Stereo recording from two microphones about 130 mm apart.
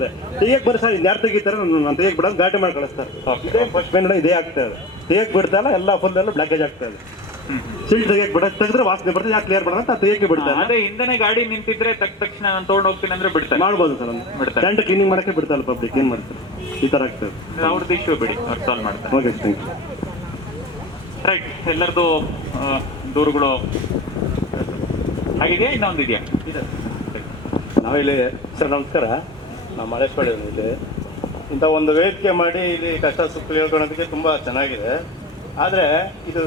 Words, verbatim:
ತೆಗಿಯಕ್ ಬರ್ರಿ ಸರ್, ಇನ್ಯಾರು ತೆಗಿತಾರೆ ನಾನು ತೆಗಿಯಕ್ ಬಿಡೋದು ಘಾಟಿ ಮಾಡಿ ಕಳಿಸ್ತಾರೆ. ಇದೇ ಫಸ್ಟ್ ಮೇನ್ ಇದೇ ಆಗ್ತಾ ಇದೆ, ತೆಗಿಯಕ್ ಬಿಡ್ತಾ ಇಲ್ಲ, ಎಲ್ಲ ಫುಲ್ ಎಲ್ಲ ಬ್ಲಾಕೇಜ್ ಆಗ್ತಾ ಇದೆ. ಸಿಲ್ಟ್ ತೆಗಿಯಕ್ ಬಿಡ ತೆಗೆದ್ರೆ ವಾಸನೆ ಬರ್ತದೆ, ಯಾಕೆ ಕ್ಲಿಯರ್ ಮಾಡೋಣ ತೆಗಿಯಕ್ಕೆ ಬಿಡ್ತಾರೆ. ಅದೇ ಹಿಂದೆನೇ ಗಾಡಿ ನಿಂತಿದ್ರೆ ತಕ್ಕ ತಕ್ಷಣ ನಾನು ತೊಗೊಂಡು ಹೋಗ್ತೀನಿ ಅಂದ್ರೆ ಬಿಡ್ತಾರೆ, ಮಾಡ್ಬೋದು ಸರ್. ಟ್ಯಾಂಕ್ ಕ್ಲೀನಿಂಗ್ ಮಾಡಕ್ಕೆ ಬಿಡ್ತಾರೆ ಪಬ್ಲಿಕ್, ಏನ್ ಮಾಡ್ತಾರೆ ಈ ತರ ಆಗ್ತದೆ. ಅವ್ರದ್ದು ಇಶ್ಯೂ ಬಿಡಿ, ಅವ್ರು ಸಾಲ್ವ್ ಮಾಡ್ತಾರೆ. Okay, thank you. ರೈಟ್, ಎಲ್ಲರದು ದೂರುಗಳು ಆಗಿದೆಯಾ, ಇನ್ನೊಂದು ಇದೆಯಾ? ನಾವಿಲ್ಲಿ ಸರ್ ನಮಸ್ಕಾರ, ನಾವು ಮಳೇಶ್ವರ ಇಲ್ಲಿ ಇಂಥ ಒಂದು ವೇದಿಕೆ ಮಾಡಿ ಇಲ್ಲಿ ಕಷ್ಟ ಸುಖ ಹೇಳ್ಕೊಳ್ಳೋದಕ್ಕೆ ತುಂಬ ಚೆನ್ನಾಗಿದೆ. ಆದರೆ ಇದು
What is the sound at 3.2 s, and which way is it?
A man's voice, 35° left (ahead or behind).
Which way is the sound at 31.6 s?
35° left (ahead or behind).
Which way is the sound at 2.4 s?
45° left (ahead or behind).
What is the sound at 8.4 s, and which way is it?
A man's voice, 45° left (ahead or behind).